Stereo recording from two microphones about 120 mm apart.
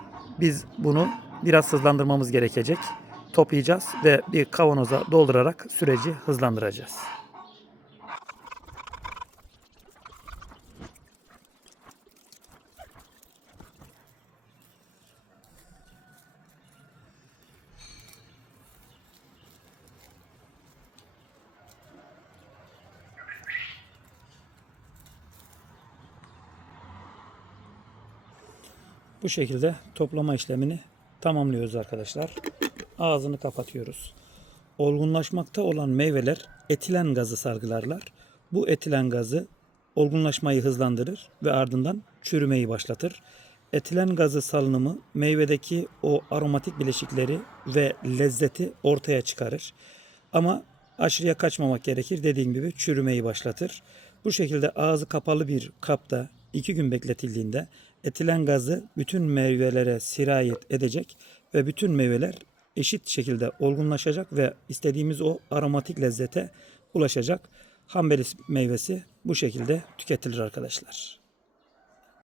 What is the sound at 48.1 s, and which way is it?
Speech, 70° right (ahead or behind).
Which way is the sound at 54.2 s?
70° right (ahead or behind).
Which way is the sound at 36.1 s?
60° right (ahead or behind).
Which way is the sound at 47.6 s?
90° right.